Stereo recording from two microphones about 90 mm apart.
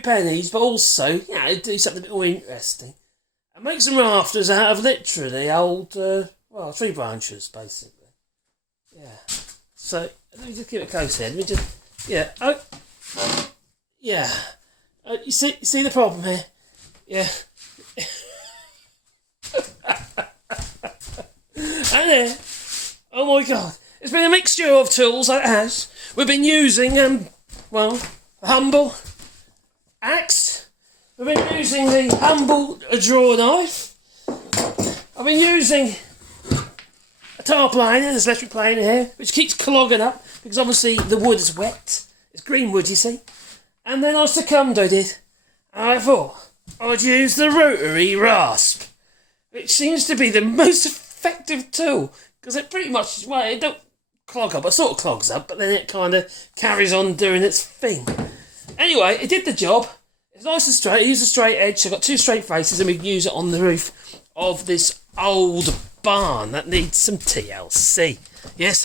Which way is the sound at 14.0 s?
45° right (ahead or behind).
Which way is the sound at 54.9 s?
40° right (ahead or behind).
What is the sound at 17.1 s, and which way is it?
Speech, 90° right.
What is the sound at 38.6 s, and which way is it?
Speech, 30° right (ahead or behind).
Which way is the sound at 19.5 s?
55° right (ahead or behind).